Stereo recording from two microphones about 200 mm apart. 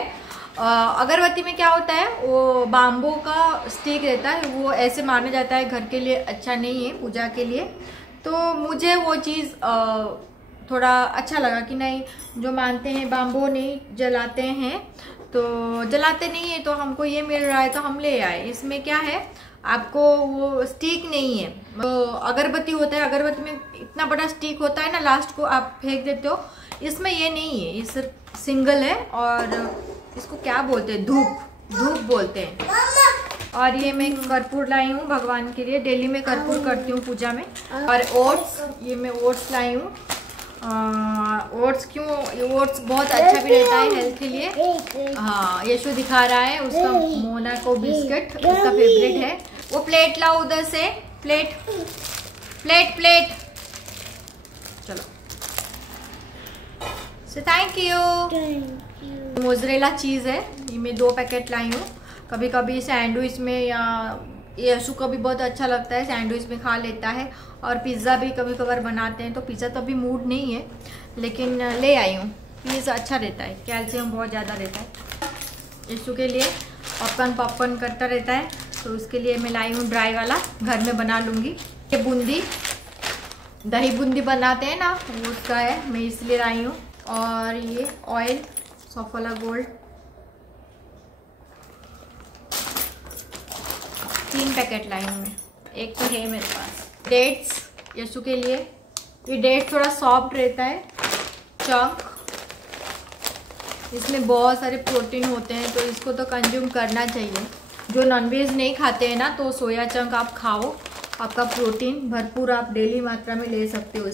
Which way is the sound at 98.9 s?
5° left (ahead or behind).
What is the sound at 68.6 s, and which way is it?
A woman's voice, centre (ahead or behind).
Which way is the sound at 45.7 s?
5° left (ahead or behind).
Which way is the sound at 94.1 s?
10° right (ahead or behind).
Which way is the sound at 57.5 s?
Centre (ahead or behind).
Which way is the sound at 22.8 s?
Centre (ahead or behind).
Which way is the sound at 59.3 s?
Centre (ahead or behind).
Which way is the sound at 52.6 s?
Centre (ahead or behind).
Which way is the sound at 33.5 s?
5° right (ahead or behind).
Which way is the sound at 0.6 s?
Centre (ahead or behind).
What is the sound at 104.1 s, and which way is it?
A woman's voice, 5° left (ahead or behind).